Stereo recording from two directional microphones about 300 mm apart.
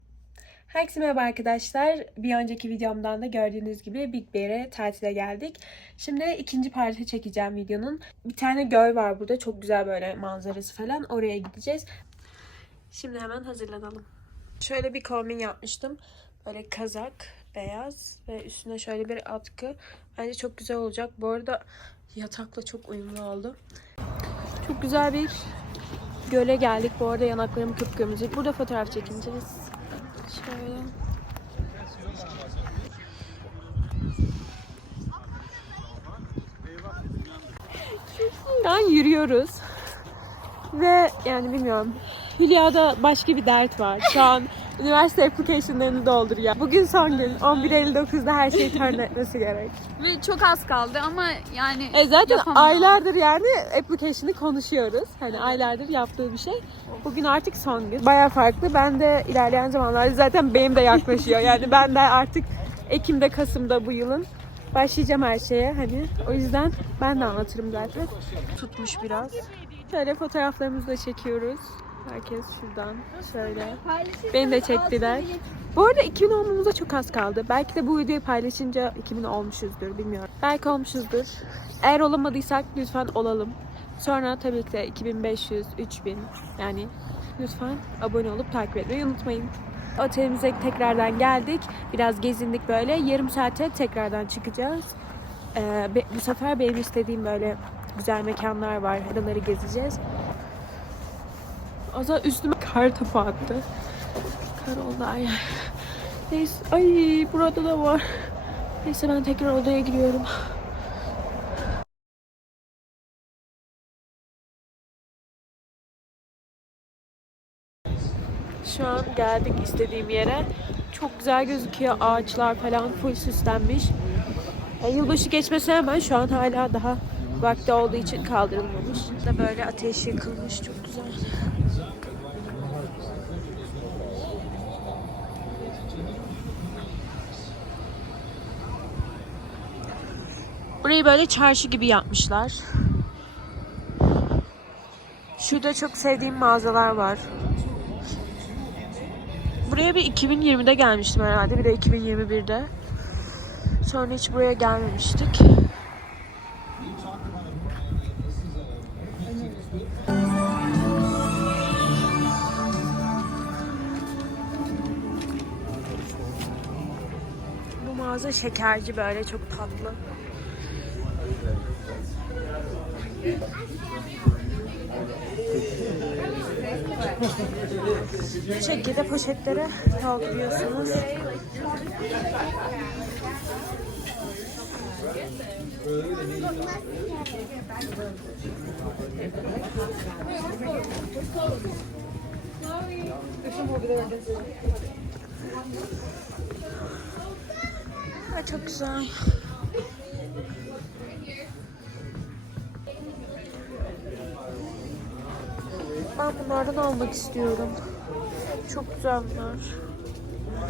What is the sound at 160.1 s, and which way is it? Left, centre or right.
Music, centre.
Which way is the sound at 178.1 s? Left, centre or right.
Centre.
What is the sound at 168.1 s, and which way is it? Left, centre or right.
Speech, centre.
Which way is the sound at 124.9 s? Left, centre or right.
Centre.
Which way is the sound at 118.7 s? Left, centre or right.
Centre.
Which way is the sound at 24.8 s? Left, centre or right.
Centre.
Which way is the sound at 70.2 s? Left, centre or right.
Centre.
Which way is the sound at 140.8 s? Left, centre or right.
Centre.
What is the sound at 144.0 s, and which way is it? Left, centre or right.
Vehicle, left.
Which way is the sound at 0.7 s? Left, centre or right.
Centre.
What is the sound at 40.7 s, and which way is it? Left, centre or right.
Speech, centre.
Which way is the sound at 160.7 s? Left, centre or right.
Centre.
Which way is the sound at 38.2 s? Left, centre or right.
Centre.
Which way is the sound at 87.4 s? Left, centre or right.
Centre.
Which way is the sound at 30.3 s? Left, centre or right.
Centre.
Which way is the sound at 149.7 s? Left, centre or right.
Centre.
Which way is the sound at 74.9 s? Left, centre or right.
Centre.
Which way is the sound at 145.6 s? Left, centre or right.
Centre.